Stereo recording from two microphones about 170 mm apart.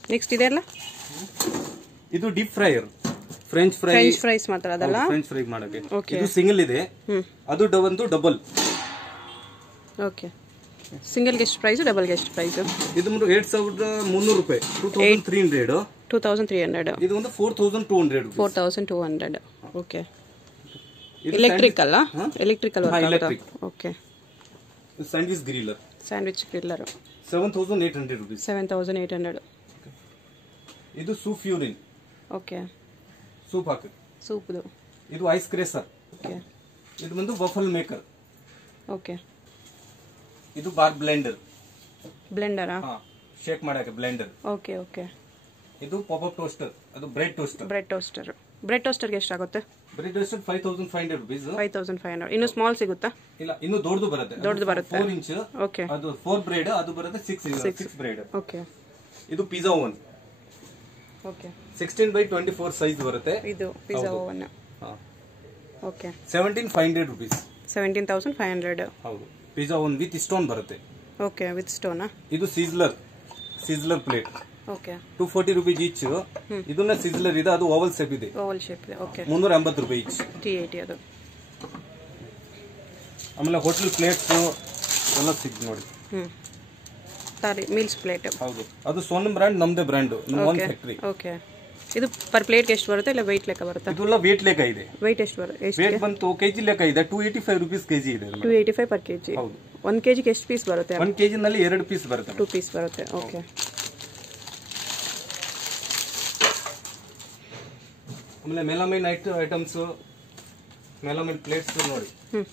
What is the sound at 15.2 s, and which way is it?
Speech, 15° right (ahead or behind).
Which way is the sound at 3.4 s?
10° left (ahead or behind).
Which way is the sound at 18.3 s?
25° left (ahead or behind).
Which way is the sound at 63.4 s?
10° right (ahead or behind).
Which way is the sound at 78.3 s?
10° left (ahead or behind).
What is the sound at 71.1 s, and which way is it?
Speech, 20° left (ahead or behind).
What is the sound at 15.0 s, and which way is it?
Speech, 5° left (ahead or behind).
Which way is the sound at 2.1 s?
10° right (ahead or behind).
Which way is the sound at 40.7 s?
20° left (ahead or behind).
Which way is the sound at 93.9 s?
15° right (ahead or behind).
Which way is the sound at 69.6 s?
25° right (ahead or behind).